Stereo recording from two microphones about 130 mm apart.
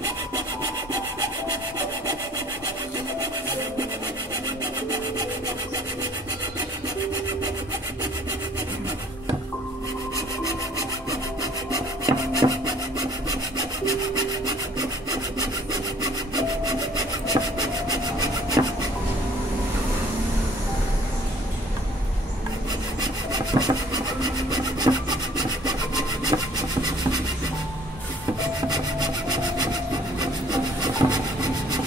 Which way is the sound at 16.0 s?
30° right (ahead or behind).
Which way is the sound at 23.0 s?
35° right (ahead or behind).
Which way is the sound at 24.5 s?
35° right (ahead or behind).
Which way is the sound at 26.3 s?
35° right (ahead or behind).